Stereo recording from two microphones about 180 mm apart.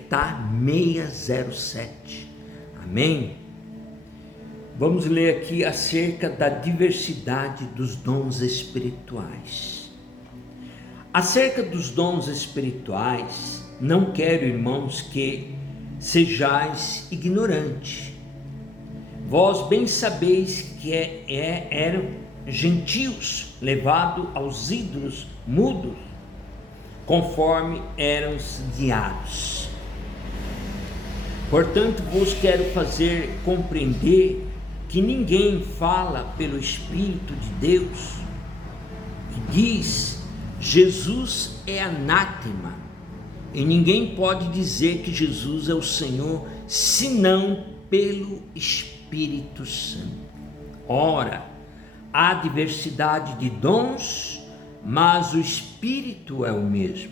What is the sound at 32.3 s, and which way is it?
A man's voice, 10° left (ahead or behind).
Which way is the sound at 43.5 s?
15° left (ahead or behind).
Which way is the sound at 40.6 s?
15° left (ahead or behind).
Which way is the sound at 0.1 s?
15° left (ahead or behind).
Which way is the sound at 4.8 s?
15° left (ahead or behind).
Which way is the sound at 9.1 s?
30° left (ahead or behind).